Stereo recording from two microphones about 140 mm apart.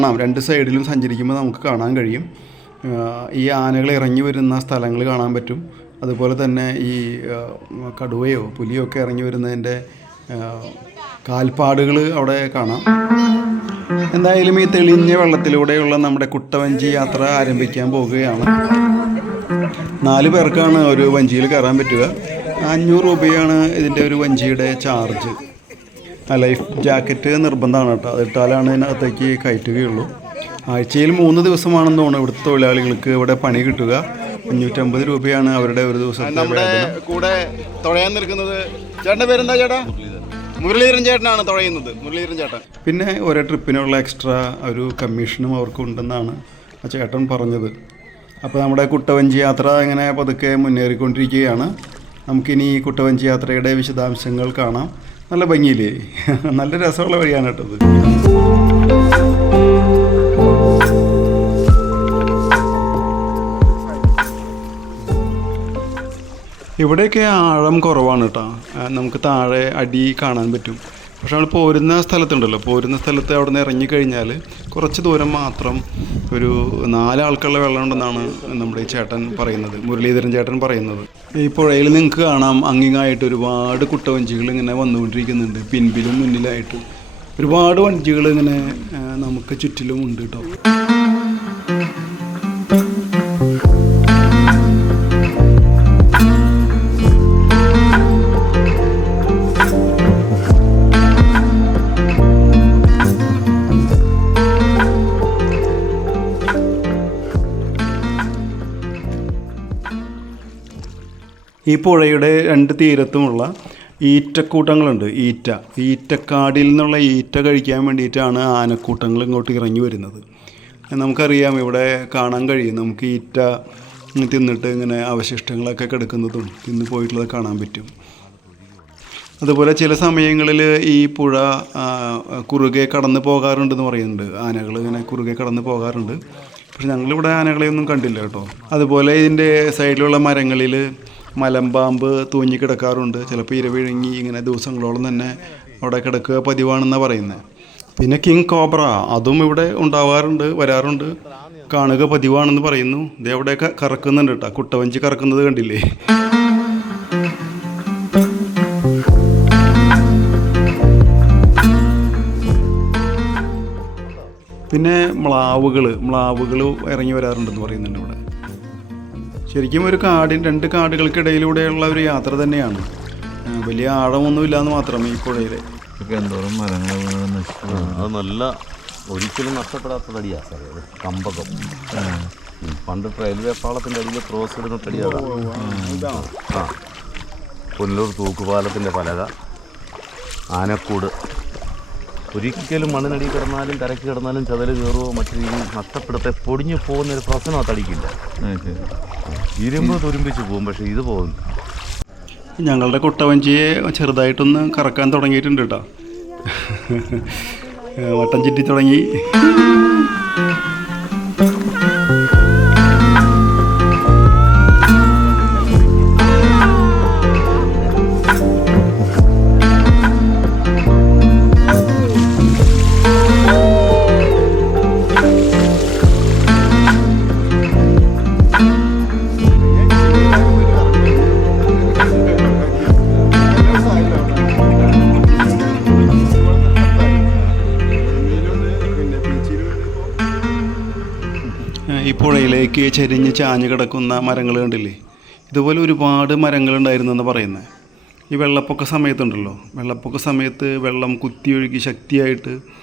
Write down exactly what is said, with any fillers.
രണ്ട് സൈഡിലും സഞ്ചരിക്കുമ്പോൾ നമുക്ക് കാണാൻ കഴിയും. ഈ ആനകൾ ഇറങ്ങി വരുന്ന സ്ഥലങ്ങൾ കാണാൻ പറ്റും. അതുപോലെ തന്നെ ഈ കടുവയോ പുലിയോ ഒക്കെ ഇറങ്ങി വരുന്നതിൻ്റെ കാൽപ്പാടുകൾ അവിടെ കാണാം. എന്തായാലും ഈ തെളിഞ്ഞ വെള്ളത്തിലൂടെയുള്ള നമ്മുടെ കുട്ടവഞ്ചി യാത്ര ആരംഭിക്കാൻ പോവുകയാണ്. നാല് പേർക്കാണ് ഒരു വഞ്ചിയിൽ കയറാൻ പറ്റുക. അഞ്ഞൂറ് രൂപയാണ് ഇതിൻ്റെ ഒരു വഞ്ചിയുടെ ചാർജ്. ലൈഫ് ജാക്കറ്റ് നിർബന്ധമാണ് കേട്ടോ, അതിട്ടാലാണ് ഇതിനകത്തേക്ക് കയറ്റുകയുള്ളൂ. ആഴ്ചയിൽ മൂന്ന് ദിവസമാണെന്ന് തോന്നുന്നു ഇവിടുത്തെ തൊഴിലാളികൾക്ക് ഇവിടെ പണി കിട്ടുക. അഞ്ഞൂറ്റമ്പത് രൂപയാണ് അവരുടെ ഒരു ദിവസം. നമ്മുടെ കൂടെ തുഴയാൻ നിൽക്കുന്നത് ചേട്ടൻ്റെ പേരെന്താ ചേട്ടാ? മുരളീധരൻ ചേട്ടനാണ് തുഴയുന്നത്. മുരളീധരൻ ചേട്ടൻ. പിന്നെ ഓരോ ട്രിപ്പിനുള്ള എക്സ്ട്രാ ഒരു കമ്മീഷനും അവർക്കുണ്ടെന്നാണ് ആ ചേട്ടൻ പറഞ്ഞത്. അപ്പോൾ നമ്മുടെ കുട്ടവഞ്ചി യാത്ര ഇങ്ങനെ പതുക്കെ മുന്നേറിക്കൊണ്ടിരിക്കുകയാണ്. നമുക്കിനി ഈ കുട്ടവഞ്ചി യാത്രയുടെ വിശദാംശങ്ങൾ കാണാം. നല്ല ഭംഗിയില്ലേ? നല്ല രസമുള്ള വഴിയാണ് കേട്ടത്. ഇവിടെയൊക്കെ ആഴം കുറവാണ് കേട്ടോ. നമുക്ക് താഴെ അടി കാണാൻ പറ്റും. പക്ഷെ നമ്മൾ പോരുന്ന സ്ഥലത്തുണ്ടല്ലോ, പോരുന്ന സ്ഥലത്ത് അവിടെ നിന്ന് ഇറങ്ങിക്കഴിഞ്ഞാൽ കുറച്ച് ദൂരം മാത്രം ഒരു നാലാൾക്കുള്ള വെള്ളം ഉണ്ടെന്നാണ് നമ്മുടെ ഈ ചേട്ടൻ പറയുന്നത്, മുരളീധരൻ ചേട്ടൻ പറയുന്നത്. ഈ പുഴയിൽ നിങ്ങൾക്ക് കാണാം അങ്ങിങ്ങായിട്ട് ഒരുപാട് കുട്ടവഞ്ചികൾ ഇങ്ങനെ വന്നുകൊണ്ടിരിക്കുന്നുണ്ട്. പിൻപിലും മുന്നിലായിട്ട് ഒരുപാട് വഞ്ചികൾ ഇങ്ങനെ നമുക്ക് ചുറ്റിലും ഉണ്ട് കേട്ടോ. ഈ പുഴയുടെ രണ്ട് തീരത്തുമുള്ള ഈറ്റക്കൂട്ടങ്ങളുണ്ട്. ഈറ്റ ഈറ്റക്കാടിൽ നിന്നുള്ള ഈറ്റ കഴിക്കാൻ വേണ്ടിയിട്ടാണ് ആനക്കൂട്ടങ്ങൾ ഇങ്ങോട്ട് ഇറങ്ങി വരുന്നത്. നമുക്കറിയാം ഇവിടെ കാണാൻ കഴിയും. നമുക്ക് ഈറ്റ തിന്നിട്ട് ഇങ്ങനെ അവശിഷ്ടങ്ങളൊക്കെ കിടക്കുന്നതും തിന്ന് പോയിട്ടുള്ളത് കാണാൻ പറ്റും. അതുപോലെ ചില സമയങ്ങളിൽ ഈ പുഴ കുറുകെ കടന്ന് പോകാറുണ്ടെന്ന് പറയുന്നുണ്ട്. ആനകൾ ഇങ്ങനെ കുറുകെ കടന്ന് പോകാറുണ്ട്. പക്ഷെ ഞങ്ങളിവിടെ ആനകളെയൊന്നും കണ്ടില്ല കേട്ടോ. അതുപോലെ ഇതിൻ്റെ സൈഡിലുള്ള മരങ്ങളിൽ മലമ്പാമ്പ് തൂങ്ങി കിടക്കാറുണ്ട്. ചിലപ്പോൾ ഇരവിഴുങ്ങി ഇങ്ങനെ ദിവസങ്ങളോളം തന്നെ അവിടെ കിടക്കുക പതിവാണെന്നാണ് പറയുന്നത്. പിന്നെ കിങ് കോബ്ര അതും ഇവിടെ ഉണ്ടാവാറുണ്ട്, വരാറുണ്ട്, കാണുക പതിവാണെന്ന് പറയുന്നു. ഇത് എവിടെയൊക്കെ കറക്കുന്നുണ്ട് കേട്ടോ. കുട്ടവഞ്ചി കറക്കുന്നത് കണ്ടില്ലേ? പിന്നെ മ്ലാവുകൾ മ്ലാവുകൾ ഇറങ്ങി വരാറുണ്ടെന്ന് പറയുന്നുണ്ട് ഇവിടെ. ശരിക്കും ഒരു കാടിൻ രണ്ട് കാടുകൾക്കിടയിലൂടെയുള്ള ഒരു യാത്ര തന്നെയാണ്. വലിയ ആഴമൊന്നുമില്ല എന്ന് മാത്രം ഈ പുഴയിൽ. എന്തോരം മരങ്ങൾ അത് നല്ല ഒരിക്കലും നഷ്ടപ്പെടാത്ത തടിയാണ് സാറേ. അത് കമ്പകം പണ്ട് റെയിൽവേ പാളത്തിൻ്റെ അടിയിൽ ക്രോസ് ഇടുന്ന തടിയാണ്. ആ പുല്ലൂർ തൂക്കുപാലത്തിൻ്റെ പലക, ആനക്കൂട്. ഒരിക്കലും മണ്ണിനടി കിടന്നാലും കരയ്ക്ക് കിടന്നാലും ചതൽ കയറുകയോ മറ്റു രീതിയിൽ നഷ്ടപ്പെടുത്ത പൊടിഞ്ഞു പോകുന്നൊരു പ്രശ്നം അത് തടിക്കില്ല. ഇരുമ്പ് തുരുമ്പിച്ച് പോകും, പക്ഷേ ഇത് പോകുന്നു. ഞങ്ങളുടെ കുട്ടവഞ്ചിയെ ചെറുതായിട്ടൊന്ന് കറക്കാൻ തുടങ്ങിയിട്ടുണ്ട് കേട്ടോ. വട്ടം ചുറ്റി തുടങ്ങി. ഈ പുഴയിലേക്ക് ചെരിഞ്ഞ് ചാഞ്ഞ് കിടക്കുന്ന മരങ്ങൾ കണ്ടില്ലേ? ഇതുപോലെ ഒരുപാട് മരങ്ങളുണ്ടായിരുന്നെന്ന് പറയുന്നത്. ഈ വെള്ളപ്പൊക്ക സമയത്തുണ്ടല്ലോ, വെള്ളപ്പൊക്ക സമയത്ത് വെള്ളം കുത്തിയൊഴുകി ശക്തിയായിട്ട്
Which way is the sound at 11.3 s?
20° right (ahead or behind).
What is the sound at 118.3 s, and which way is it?
Speech, 25° right (ahead or behind).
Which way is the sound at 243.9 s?
5° right (ahead or behind).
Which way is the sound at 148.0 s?
25° right (ahead or behind).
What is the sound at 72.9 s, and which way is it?
A man's voice, 20° right (ahead or behind).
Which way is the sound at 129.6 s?
20° right (ahead or behind).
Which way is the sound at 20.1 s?
30° right (ahead or behind).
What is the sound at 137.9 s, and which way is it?
A man's voice, 20° right (ahead or behind).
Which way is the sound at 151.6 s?
25° right (ahead or behind).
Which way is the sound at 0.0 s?
15° right (ahead or behind).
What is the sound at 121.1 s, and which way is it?
A man's voice, 5° right (ahead or behind).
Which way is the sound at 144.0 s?
10° right (ahead or behind).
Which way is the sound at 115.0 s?
20° right (ahead or behind).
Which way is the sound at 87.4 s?
20° right (ahead or behind).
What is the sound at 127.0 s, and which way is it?
Speech, 15° right (ahead or behind).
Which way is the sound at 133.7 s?
25° right (ahead or behind).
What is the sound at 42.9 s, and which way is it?
A man's voice, 15° right (ahead or behind).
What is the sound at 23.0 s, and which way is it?
A man's voice, 20° right (ahead or behind).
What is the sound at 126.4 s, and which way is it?
A man's voice, centre (ahead or behind).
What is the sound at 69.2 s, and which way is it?
Speech, 20° right (ahead or behind).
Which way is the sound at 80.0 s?
20° right (ahead or behind).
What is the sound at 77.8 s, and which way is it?
Speech, 10° right (ahead or behind).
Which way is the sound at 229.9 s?
Centre (ahead or behind).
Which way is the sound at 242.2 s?
20° right (ahead or behind).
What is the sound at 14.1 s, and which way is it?
Speech, 30° right (ahead or behind).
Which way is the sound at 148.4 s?
15° right (ahead or behind).